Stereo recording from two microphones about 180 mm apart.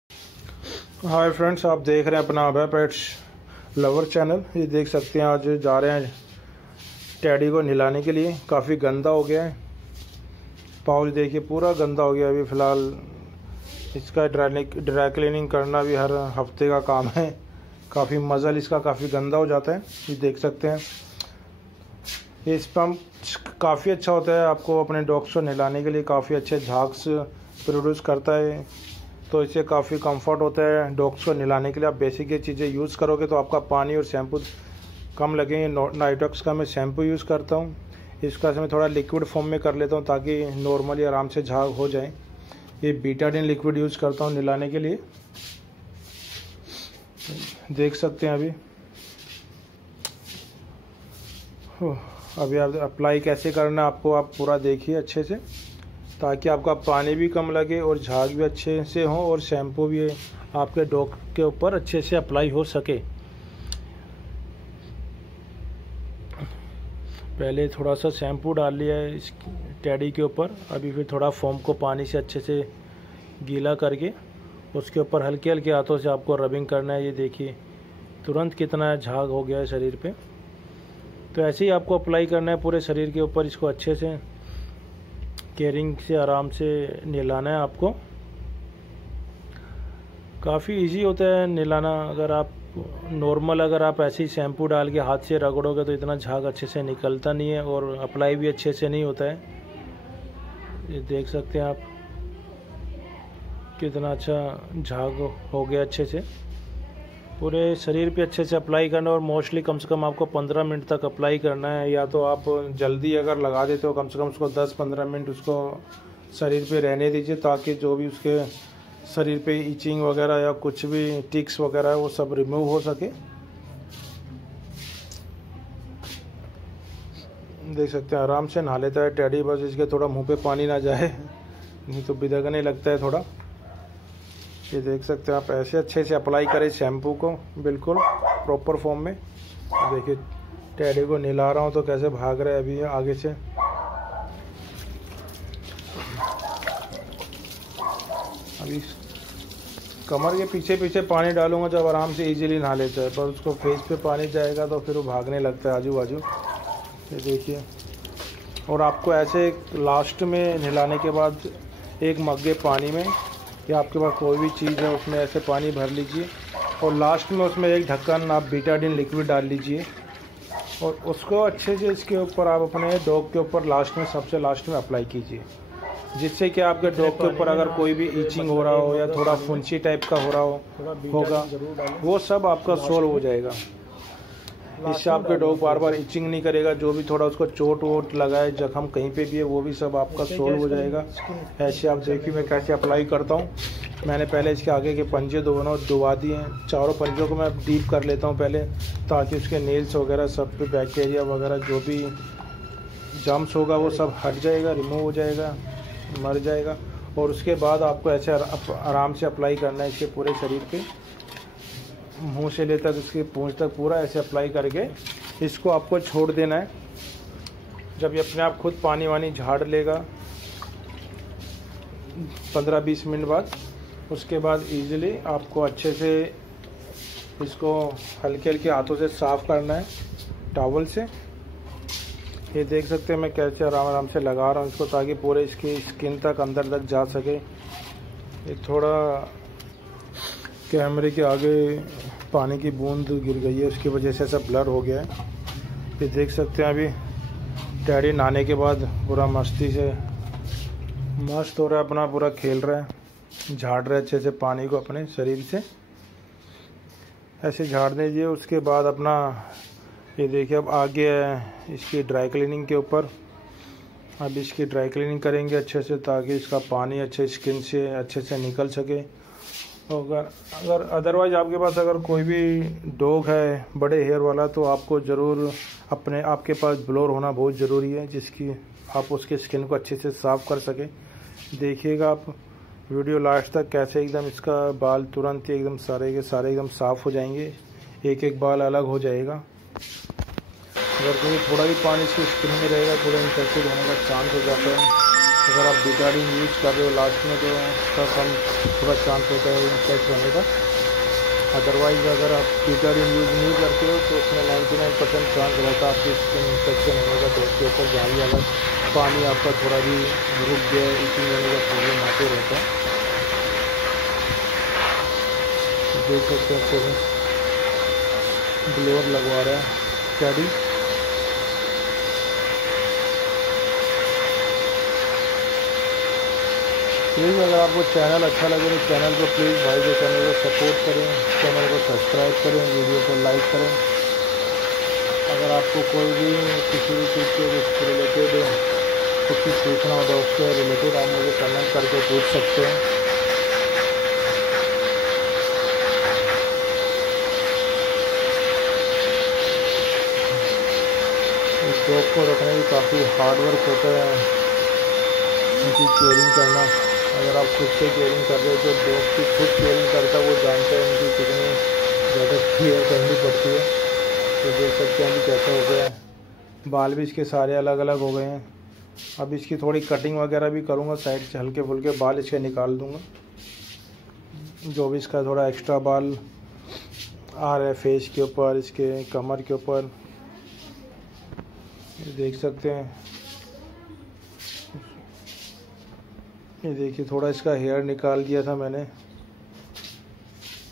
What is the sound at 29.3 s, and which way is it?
A man's voice, 5° right (ahead or behind).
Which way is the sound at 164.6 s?
Centre (ahead or behind).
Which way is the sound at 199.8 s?
Centre (ahead or behind).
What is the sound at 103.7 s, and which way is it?
A man's voice, 5° right (ahead or behind).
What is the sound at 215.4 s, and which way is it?
Speech, 15° right (ahead or behind).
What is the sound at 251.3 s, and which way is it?
Speech, centre (ahead or behind).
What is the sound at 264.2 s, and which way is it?
Speech, 5° right (ahead or behind).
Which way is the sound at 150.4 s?
Centre (ahead or behind).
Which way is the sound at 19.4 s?
15° right (ahead or behind).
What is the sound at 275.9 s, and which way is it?
Speech, 10° right (ahead or behind).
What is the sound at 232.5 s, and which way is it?
Speech, 10° right (ahead or behind).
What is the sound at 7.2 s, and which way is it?
Speech, centre (ahead or behind).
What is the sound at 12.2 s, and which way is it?
Speech, 10° left (ahead or behind).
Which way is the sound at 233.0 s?
5° left (ahead or behind).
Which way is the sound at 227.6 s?
5° right (ahead or behind).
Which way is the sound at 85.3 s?
10° right (ahead or behind).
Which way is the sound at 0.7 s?
5° right (ahead or behind).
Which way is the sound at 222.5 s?
Centre (ahead or behind).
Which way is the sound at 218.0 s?
5° right (ahead or behind).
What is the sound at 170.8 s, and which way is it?
Speech, 5° right (ahead or behind).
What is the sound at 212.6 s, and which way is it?
Speech, centre (ahead or behind).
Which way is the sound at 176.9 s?
10° left (ahead or behind).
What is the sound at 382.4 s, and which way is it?
Speech, 5° left (ahead or behind).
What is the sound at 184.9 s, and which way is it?
Speech, 5° right (ahead or behind).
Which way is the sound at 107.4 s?
Centre (ahead or behind).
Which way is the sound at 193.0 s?
Centre (ahead or behind).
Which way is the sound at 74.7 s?
15° right (ahead or behind).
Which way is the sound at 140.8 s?
Centre (ahead or behind).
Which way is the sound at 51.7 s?
5° right (ahead or behind).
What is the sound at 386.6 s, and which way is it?
Speech, centre (ahead or behind).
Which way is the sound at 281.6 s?
10° right (ahead or behind).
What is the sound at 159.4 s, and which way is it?
Speech, 5° right (ahead or behind).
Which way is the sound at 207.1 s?
Centre (ahead or behind).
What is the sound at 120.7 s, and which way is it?
A man's voice, 20° left (ahead or behind).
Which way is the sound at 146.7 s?
20° right (ahead or behind).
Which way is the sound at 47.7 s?
5° right (ahead or behind).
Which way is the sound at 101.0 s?
5° right (ahead or behind).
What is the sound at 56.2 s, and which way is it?
Speech, 5° right (ahead or behind).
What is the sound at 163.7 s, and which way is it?
Speech, 10° right (ahead or behind).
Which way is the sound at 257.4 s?
15° right (ahead or behind).